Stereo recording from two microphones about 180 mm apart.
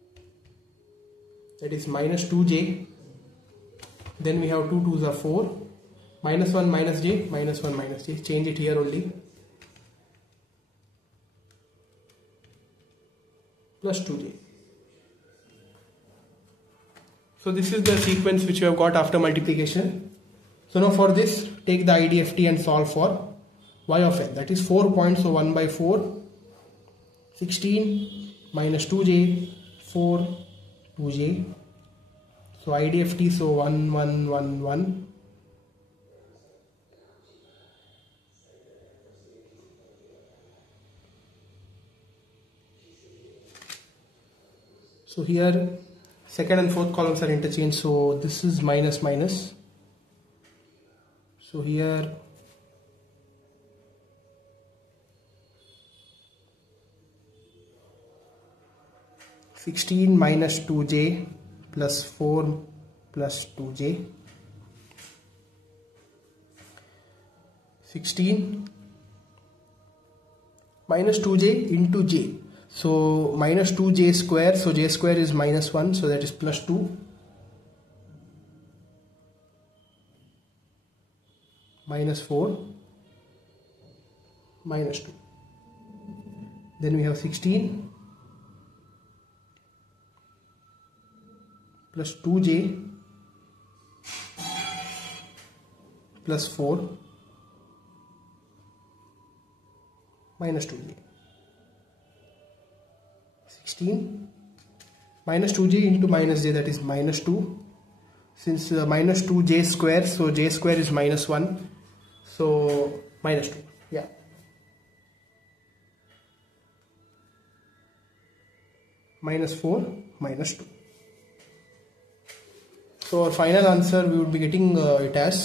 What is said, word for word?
that is minus two j. Then we have two twos are four, minus one minus j, minus one minus j, change it here only, plus two j. So this is the sequence which you have got after multiplication. So now for this, take the I D F T and solve for y of n, that is four points, so one by four, sixteen minus two j, four, two j. So I D F T, so one, one, one, one. So here second and fourth columns are interchanged, so this is minus minus. So here sixteen minus two j plus four plus two j, sixteen minus two j into j, so minus two j square, so j square is minus one, so that is plus two, minus four, minus two. Then we have sixteen plus two j plus four minus two j. sixteen minus two j into minus j, that is minus two. Since uh, minus two j square, so j square is minus one, so minus two. Yeah. Minus four, minus two. So our final answer we would be getting uh, it as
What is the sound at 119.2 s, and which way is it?
Speech, 15° left (ahead or behind).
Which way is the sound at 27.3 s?
35° left (ahead or behind).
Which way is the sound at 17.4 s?
5° left (ahead or behind).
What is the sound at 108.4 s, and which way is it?
Speech, 20° left (ahead or behind).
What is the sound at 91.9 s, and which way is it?
Speech, 25° left (ahead or behind).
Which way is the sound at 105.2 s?
20° left (ahead or behind).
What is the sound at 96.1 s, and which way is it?
A man's voice, 20° left (ahead or behind).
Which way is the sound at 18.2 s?
Centre (ahead or behind).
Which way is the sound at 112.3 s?
20° left (ahead or behind).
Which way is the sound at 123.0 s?
20° left (ahead or behind).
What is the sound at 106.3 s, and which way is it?
A man's voice, 20° left (ahead or behind).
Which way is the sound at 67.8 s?
20° left (ahead or behind).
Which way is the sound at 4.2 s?
25° left (ahead or behind).